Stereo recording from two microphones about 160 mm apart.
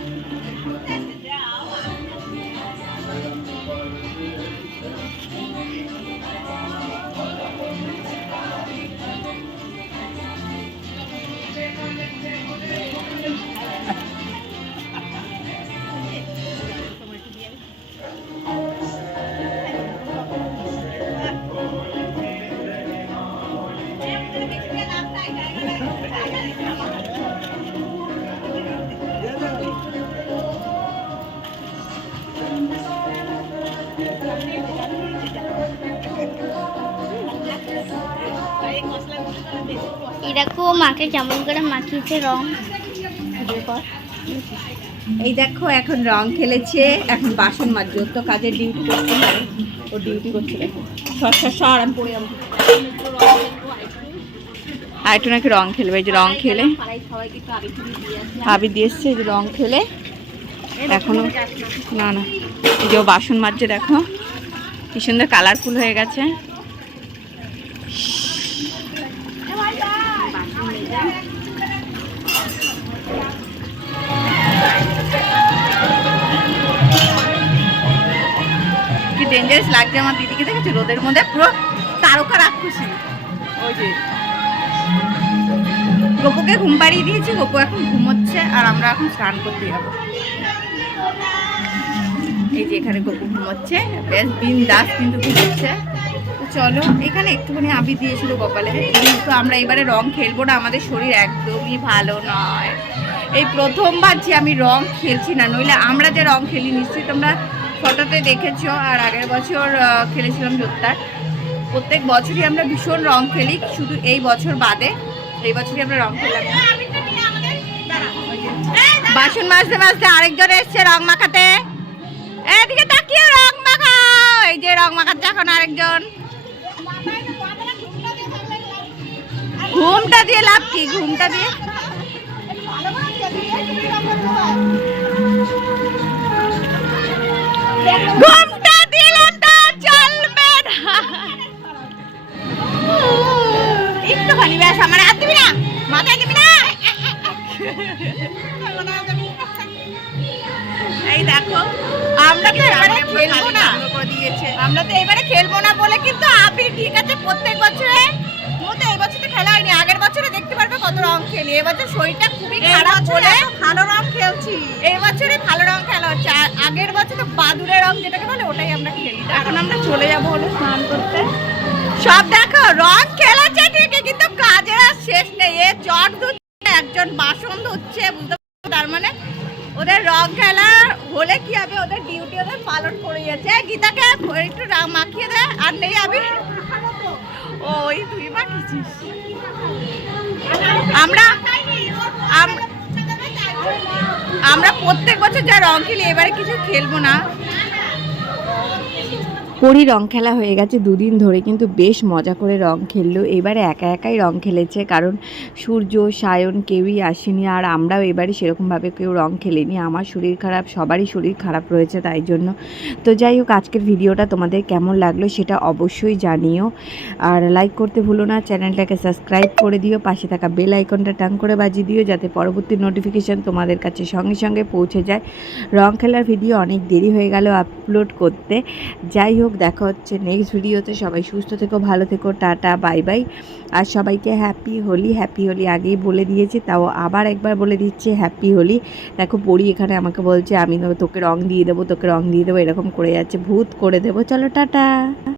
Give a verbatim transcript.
এই দেখো মাকে কেমন করে মাখিয়েছে রং। এই দেখো এখন রং খেলেছে, এখন বাসন মাজছে। ওর তো কাজের ডিউটি করতে হবে, ও ডিউটি করছে। দেখো সর সর সর আমি পড়ে যাবো। আর একটু নাকি রং খেলবে, এই যে রং খেলে আবির দিয়ে এসছে, এই যে রং খেলে এখনো না না এই যে বাসন মাজছে। দেখো কি সুন্দর কালারফুল হয়ে গেছে। কি ডেঞ্জারাস লাগছে আমার দিদিকে, দেখেছো রোদের মধ্যে পুরো তারকা রাক্ষসী। ওই যে গোপুকে ঘুম পাড়িয়ে দিয়েছি, গোপু এখন ঘুমোচ্ছে আর আমরা এখন স্নান করতে যাবো। এই যে এখানে গোপু ঘুমোচ্ছে, বেশ বিন্দাস কিন্তু ঘুমোচ্ছে। তো চলো এখানে একটুখানি আবির দিয়েছিল কপালে। কিন্তু আমরা এবারে রং খেলবো না, আমাদের শরীর একদমই ভালো নয়। এই প্রথমবার যে আমি রং খেলছি না, নইলে আমরা যে রং খেলি নিশ্চয়ই তোমরা ফটোতে দেখেছো। আর আগের বছর খেলেছিলাম জোত্তার। প্রত্যেক বছরই আমরা ভীষণ রং খেলি, শুধু এই বছর বাদে। এই বছরই আমরা রং খেললাম। বাসন মাজতে মাজতে আরেকজন এসছে রং মাখাতে। এদিকে তাকিয়ে রং মাখাও। এই যে রং মাখাচ্ছে এখন আরেকজন। ঘুমটা দিয়ে লাভ কি, ঘুমটা দিয়ে ঘুমটা দিলে তো চলবে না। একটুখানি ব্যাস, আমার হাত দিবি না, মাথায় দিবি না। এই দেখো আমরা তো এবারে খেলবো না, আমরা তো এবারে খেলবো না বলে কিন্তু আপনি ঠিক আছে প্রত্যেক বছরে মতো এই বছর তো খেলা হয়নি। আগের বছরে দেখতে পারবে কত রং খেলি। এবছর শরীরটা খুবই খারাপ বলে ভালো রং খেলছি। এই বছরে ভালো রং খেলা হচ্ছে। আগের বছর তো বাদুড়ের রং যেটাকে বলে ওটাই আমরা খেলি। এখন আমরা চলে যাবো হলো স্নান করতে। সব দেখো রং খেলাচ্ছে ঠিকই, কিন্তু কাজের আর শেষ নেই। এ চট ধুচ্ছে, একজন বাসন ধুচ্ছে, বুঝতে পারছো? তার মানে ওদের রং খেলা হলে কি হবে, ওদের ডিউটি ওদের পালন করে যাচ্ছে। গীতাকে একটু রং মাখিয়ে দেয় আর নেই আমি ওই তুই মাখিয়েছিস। আমরা আমরা প্রত্যেক বছর যা রং খেলি এবারে কিছু খেলবো না। পরি রং খেলা হয়ে গেছে দুদিন ধরে, কিন্তু বেশ মজা করে রং খেললো। এবারে একা একাই রং খেলেছে, কারণ সূর্য সায়ন কেউই আসেনি। আর আমরাও এবারে সেরকমভাবে কেউ রং খেলিনি। আমার শরীর খারাপ, সবারই শরীর খারাপ রয়েছে তাই জন্য। তো যাই হোক, আজকের ভিডিওটা তোমাদের কেমন লাগলো সেটা অবশ্যই জানিও। আর লাইক করতে ভুলো না, চ্যানেলটাকে সাবস্ক্রাইব করে দিও, পাশে থাকা বেল আইকনটা টাং করে বাজিয়ে দিও, যাতে পরবর্তী নোটিফিকেশান তোমাদের কাছে সঙ্গে সঙ্গে পৌঁছে যায়। রং খেলার ভিডিও অনেক দেরি হয়ে গেল আপলোড করতে। যাই হোক, দেখা হচ্ছে নেক্সট ভিডিওতে। সবাই সুস্থ থেকো, ভালো থেকো, টাটা বাই বাই। আর সবাইকে হ্যাপি হোলি। হ্যাপি হোলি আগেই বলে দিয়েছি, তাও আবার একবার বলে দিচ্ছি হ্যাপি হোলি। দেখো পরি এখানে আমাকে বলছে আমি তোকে রং দিয়ে দেবো, তোকে রং দিয়ে দেবো, এরকম করে যাচ্ছে, ভূত করে দেবো। চলো টাটা।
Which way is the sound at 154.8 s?
5° right (ahead or behind).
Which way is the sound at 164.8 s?
10° right (ahead or behind).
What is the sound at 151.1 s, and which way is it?
Chatter, 10° left (ahead or behind).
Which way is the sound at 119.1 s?
10° left (ahead or behind).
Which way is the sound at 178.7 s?
10° right (ahead or behind).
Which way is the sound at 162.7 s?
10° right (ahead or behind).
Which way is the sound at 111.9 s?
10° right (ahead or behind).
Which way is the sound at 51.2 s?
40° right (ahead or behind).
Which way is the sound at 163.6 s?
15° left (ahead or behind).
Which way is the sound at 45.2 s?
20° right (ahead or behind).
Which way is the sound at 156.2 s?
10° right (ahead or behind).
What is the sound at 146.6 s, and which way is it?
Snicker, 35° left (ahead or behind).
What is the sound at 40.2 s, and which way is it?
A woman's voice, centre (ahead or behind).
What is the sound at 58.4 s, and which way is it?
Speech, 5° right (ahead or behind).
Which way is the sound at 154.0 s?
15° left (ahead or behind).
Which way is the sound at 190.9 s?
5° right (ahead or behind).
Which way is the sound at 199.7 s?
35° right (ahead or behind).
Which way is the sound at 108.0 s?
10° right (ahead or behind).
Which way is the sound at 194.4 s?
5° right (ahead or behind).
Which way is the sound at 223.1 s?
Centre (ahead or behind).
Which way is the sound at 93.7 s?
15° right (ahead or behind).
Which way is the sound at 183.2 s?
5° left (ahead or behind).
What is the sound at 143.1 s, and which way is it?
Music, 35° left (ahead or behind).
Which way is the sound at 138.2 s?
10° left (ahead or behind).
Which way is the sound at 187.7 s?
Centre (ahead or behind).